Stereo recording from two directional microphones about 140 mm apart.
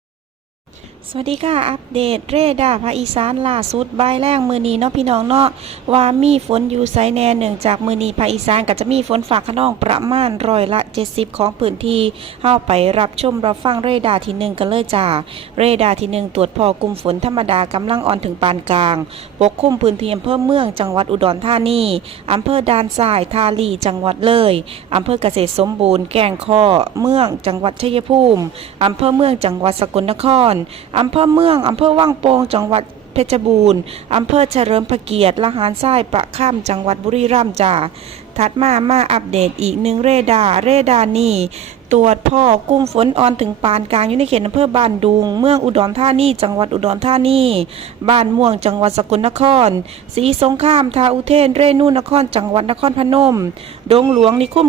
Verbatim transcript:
สวัสดีค่ะอัปเดตเรดาร์ภาคอีสานล่าสุดบ่ายแรงมื้อนี้เนาะพี่น้องเนาะว่ามีฝนอยู่ไสแน่เนื่องจากมื้อนี้ภาคอีสานก็จะมีฝนฟ้าคะนองประมาณร้อยละเจ็ดสิบของพื้นที่เฮาไปรับชมรับฟังเรดาร์ที่หนึ่งกันเลยจ้าเรดาร์ที่หนึ่งตรวจพอกลุ่มฝนธรรมดากำลังอ่อนถึงปานกลางปกคลุมพื้นที่อำเภอเมืองจังหวัดอุดรธานีอำเภอด่านซ้ายทาลีจังหวัดเลยอำเภอเกษตรสมบูรณ์แก่งคอเมืองจังหวัดชัยภูมิอำเภอเมืองจังหวัดสกลนครอำเภอเมืองอำเภอวังโป่งจังหวัดเพชรบูรณ์อำเภอเฉลิมพระเกียรติละหารทรายประค่ำจังหวัดบุรีรัมย์จ้าถัดมามาอัปเดตอีกหนึ่งเรดาร์เรดาร์นี่ตรวจพอกลุ่มฝนอ่อนถึงปานกลางอยู่ในเขตอำเภอบ้านดุงเมืองอุดรธานีจังหวัดอุดรธานีบ้านม่วงจังหวัดสกลนครศรีสงครามทาอุเทนเรนูนครจังหวัดนครพนมดงหลวงนิคม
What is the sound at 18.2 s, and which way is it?
A woman's voice, 45° right (ahead or behind).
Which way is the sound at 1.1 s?
45° right (ahead or behind).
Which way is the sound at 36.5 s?
45° right (ahead or behind).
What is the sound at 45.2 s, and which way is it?
Speech, 30° right (ahead or behind).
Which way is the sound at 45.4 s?
45° right (ahead or behind).